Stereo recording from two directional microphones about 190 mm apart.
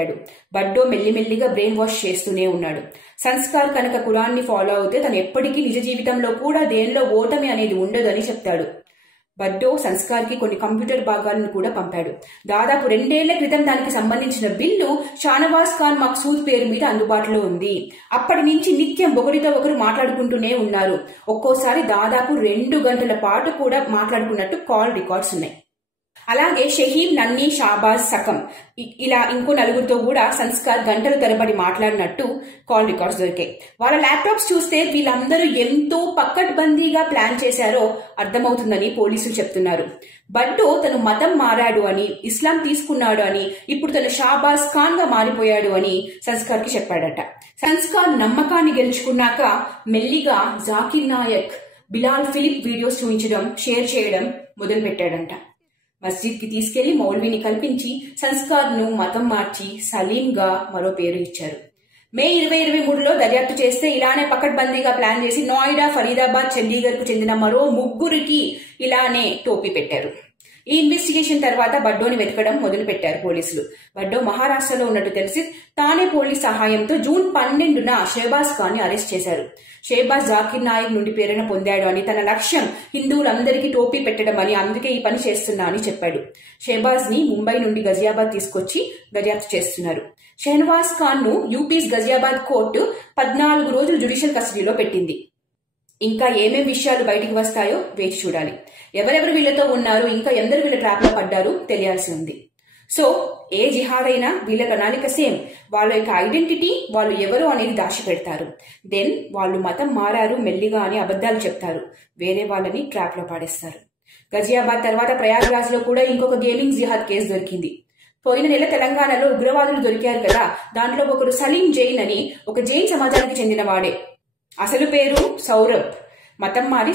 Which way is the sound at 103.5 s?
55° left (ahead or behind).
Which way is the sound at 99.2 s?
15° left (ahead or behind).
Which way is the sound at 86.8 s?
15° left (ahead or behind).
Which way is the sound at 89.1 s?
50° left (ahead or behind).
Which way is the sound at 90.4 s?
20° left (ahead or behind).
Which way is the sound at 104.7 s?
15° left (ahead or behind).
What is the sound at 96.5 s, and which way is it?
A woman's voice, 55° left (ahead or behind).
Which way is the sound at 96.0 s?
10° left (ahead or behind).